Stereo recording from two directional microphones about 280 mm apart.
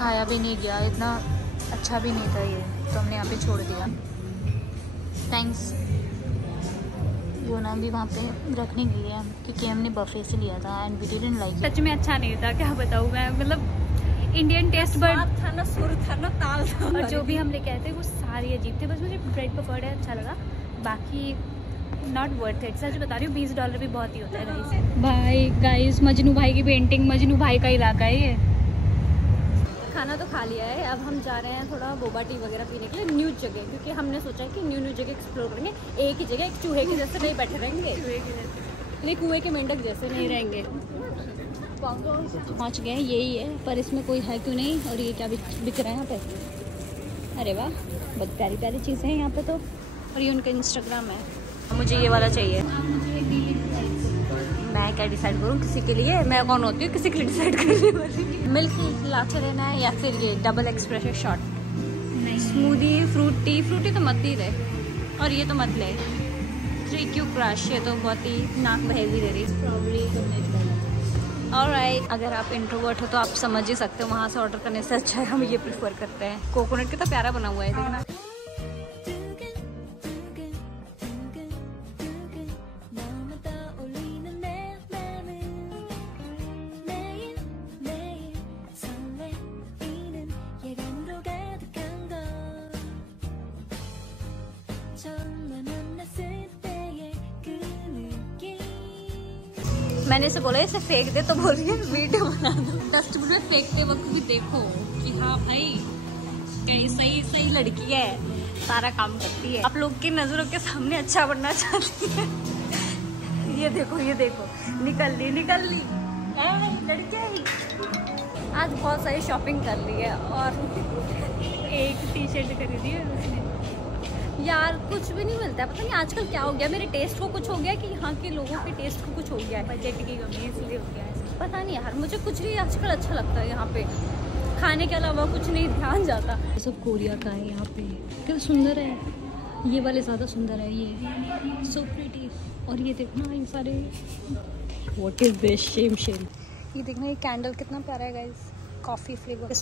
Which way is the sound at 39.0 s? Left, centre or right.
Centre.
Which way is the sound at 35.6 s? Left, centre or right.
Centre.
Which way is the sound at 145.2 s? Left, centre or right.
Centre.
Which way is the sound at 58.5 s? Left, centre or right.
Centre.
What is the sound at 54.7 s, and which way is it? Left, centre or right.
A woman's voice, centre.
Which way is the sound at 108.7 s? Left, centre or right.
Centre.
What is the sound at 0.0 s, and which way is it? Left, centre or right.
Music, centre.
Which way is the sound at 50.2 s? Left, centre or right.
Left.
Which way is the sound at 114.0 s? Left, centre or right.
Centre.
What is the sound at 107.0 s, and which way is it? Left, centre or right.
Music, centre.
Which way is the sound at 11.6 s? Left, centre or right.
Centre.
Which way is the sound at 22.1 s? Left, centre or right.
Centre.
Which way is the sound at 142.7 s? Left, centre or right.
Centre.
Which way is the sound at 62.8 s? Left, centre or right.
Centre.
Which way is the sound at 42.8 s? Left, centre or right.
Centre.